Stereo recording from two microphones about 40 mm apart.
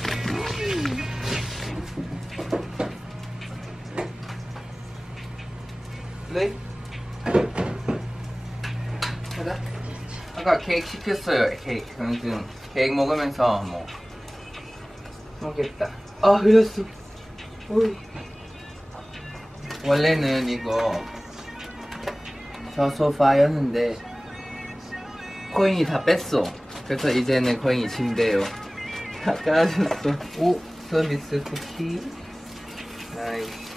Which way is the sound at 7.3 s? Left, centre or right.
Right.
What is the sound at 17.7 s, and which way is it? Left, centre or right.
Speech, right.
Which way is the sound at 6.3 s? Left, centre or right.
Centre.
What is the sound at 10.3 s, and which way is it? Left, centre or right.
Speech, centre.